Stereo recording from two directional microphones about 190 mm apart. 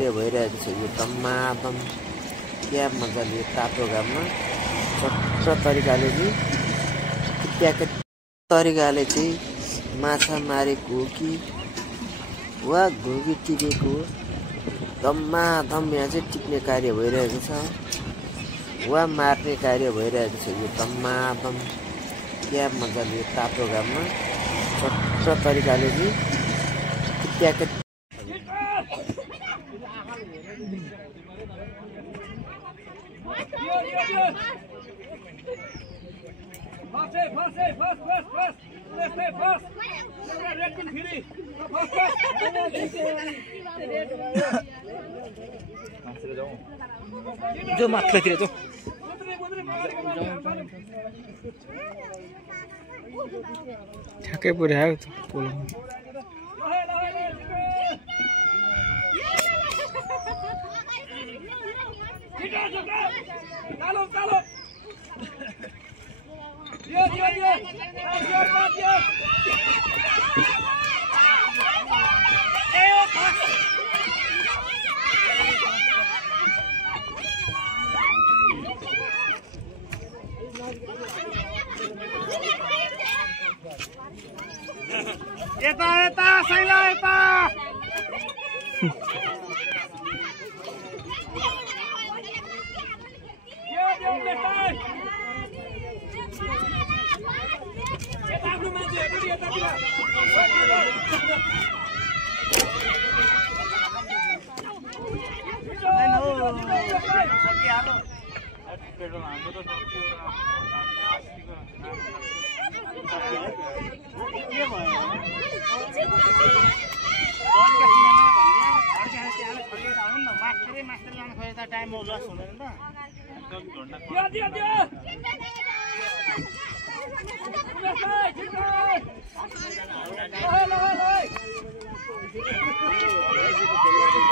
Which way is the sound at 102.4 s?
20° right (ahead or behind).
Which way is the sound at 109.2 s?
35° right (ahead or behind).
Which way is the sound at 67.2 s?
30° right (ahead or behind).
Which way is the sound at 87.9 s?
35° right (ahead or behind).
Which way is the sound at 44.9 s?
45° right (ahead or behind).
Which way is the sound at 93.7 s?
35° right (ahead or behind).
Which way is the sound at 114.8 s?
30° right (ahead or behind).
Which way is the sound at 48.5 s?
35° right (ahead or behind).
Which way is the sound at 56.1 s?
40° right (ahead or behind).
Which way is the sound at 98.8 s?
25° right (ahead or behind).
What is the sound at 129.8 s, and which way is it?
Speech, 35° right (ahead or behind).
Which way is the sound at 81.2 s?
35° right (ahead or behind).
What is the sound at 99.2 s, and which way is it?
Run, 40° right (ahead or behind).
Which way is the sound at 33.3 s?
35° right (ahead or behind).